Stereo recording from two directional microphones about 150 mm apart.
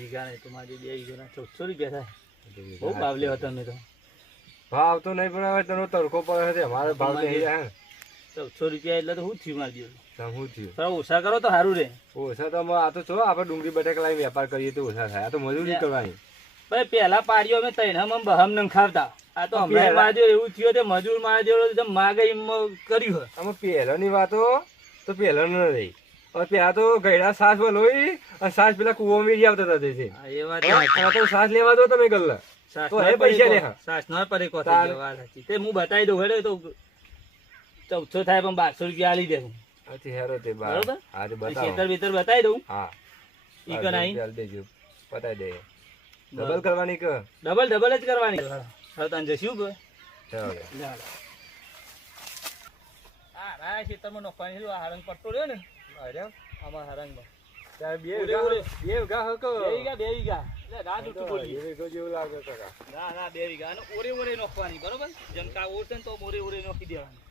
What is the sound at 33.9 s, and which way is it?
Speech, 25° left (ahead or behind).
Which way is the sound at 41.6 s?
30° left (ahead or behind).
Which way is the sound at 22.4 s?
20° left (ahead or behind).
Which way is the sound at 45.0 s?
40° left (ahead or behind).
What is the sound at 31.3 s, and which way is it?
Speech, 45° left (ahead or behind).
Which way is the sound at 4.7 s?
45° left (ahead or behind).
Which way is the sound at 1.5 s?
20° left (ahead or behind).